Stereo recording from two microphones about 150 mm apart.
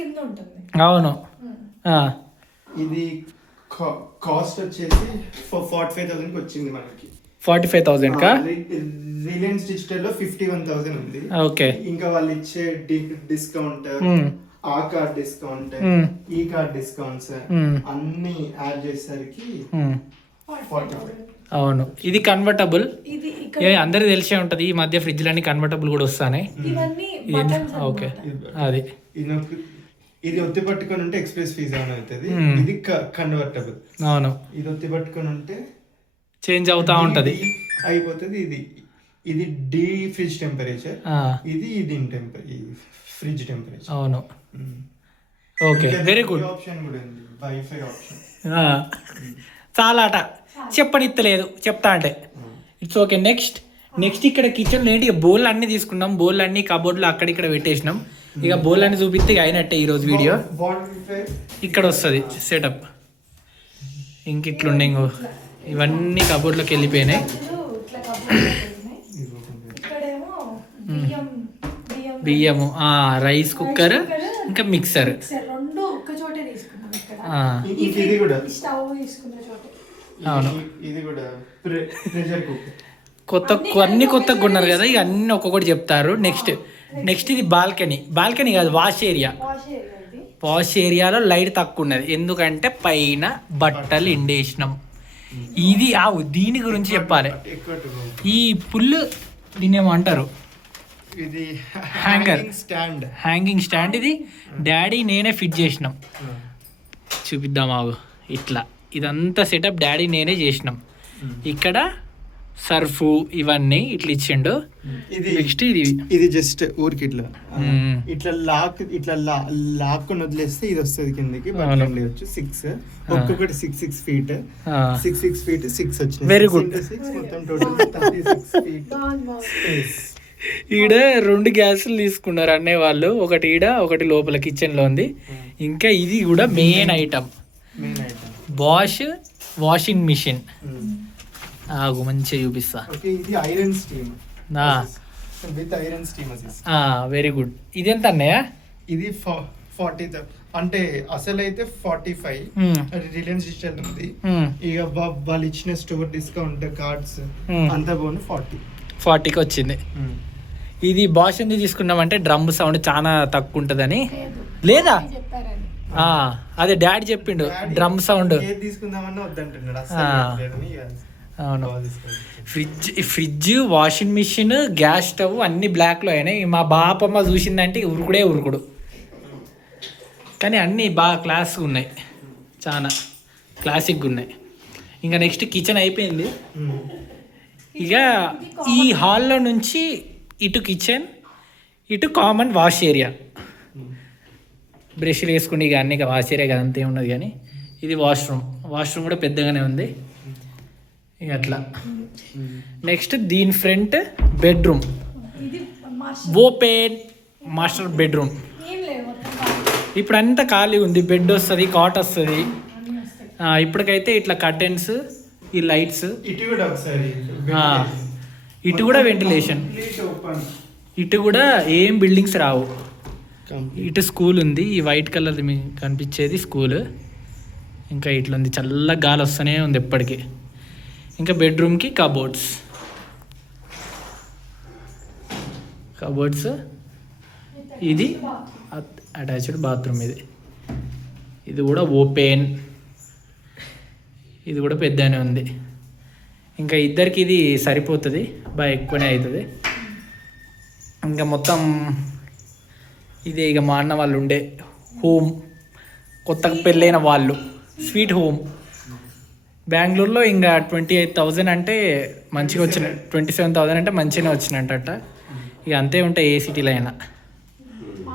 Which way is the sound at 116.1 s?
60° left (ahead or behind).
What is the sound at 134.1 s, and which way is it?
Speech, 10° right (ahead or behind).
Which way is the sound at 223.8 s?
10° right (ahead or behind).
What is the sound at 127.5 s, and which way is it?
Speech, 10° right (ahead or behind).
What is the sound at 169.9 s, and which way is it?
Speech, 10° right (ahead or behind).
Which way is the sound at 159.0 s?
Centre (ahead or behind).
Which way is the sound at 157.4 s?
10° right (ahead or behind).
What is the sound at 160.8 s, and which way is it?
Speech, 15° left (ahead or behind).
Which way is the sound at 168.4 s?
10° left (ahead or behind).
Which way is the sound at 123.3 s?
90° left.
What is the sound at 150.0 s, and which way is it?
Speech, 90° right.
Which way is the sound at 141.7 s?
Centre (ahead or behind).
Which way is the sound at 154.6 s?
90° right.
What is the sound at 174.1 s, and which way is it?
Speech, 10° left (ahead or behind).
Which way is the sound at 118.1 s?
45° left (ahead or behind).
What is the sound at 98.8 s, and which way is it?
Speech, 30° right (ahead or behind).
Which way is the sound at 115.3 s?
20° right (ahead or behind).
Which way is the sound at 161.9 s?
5° right (ahead or behind).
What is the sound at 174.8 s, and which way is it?
Speech, 15° right (ahead or behind).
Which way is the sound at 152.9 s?
80° right.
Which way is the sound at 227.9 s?
5° right (ahead or behind).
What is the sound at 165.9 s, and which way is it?
Speech, 15° right (ahead or behind).